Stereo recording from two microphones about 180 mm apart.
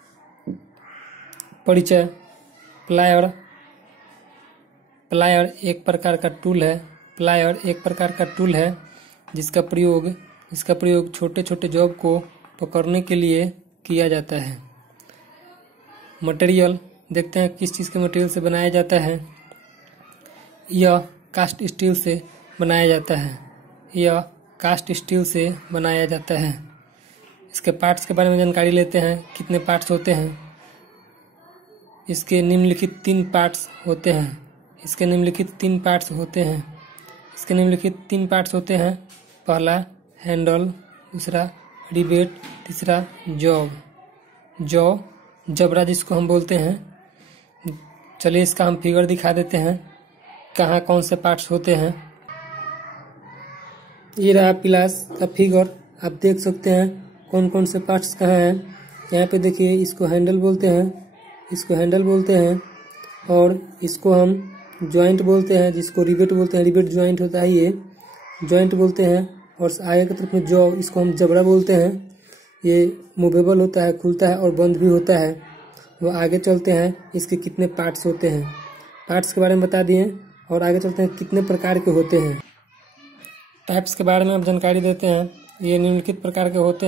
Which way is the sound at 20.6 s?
35° right (ahead or behind).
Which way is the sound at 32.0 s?
35° right (ahead or behind).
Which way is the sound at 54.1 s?
25° right (ahead or behind).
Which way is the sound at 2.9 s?
40° right (ahead or behind).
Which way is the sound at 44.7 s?
35° right (ahead or behind).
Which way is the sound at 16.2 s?
35° right (ahead or behind).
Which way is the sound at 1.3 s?
40° right (ahead or behind).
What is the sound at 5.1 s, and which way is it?
Speech, 35° right (ahead or behind).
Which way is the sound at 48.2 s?
40° right (ahead or behind).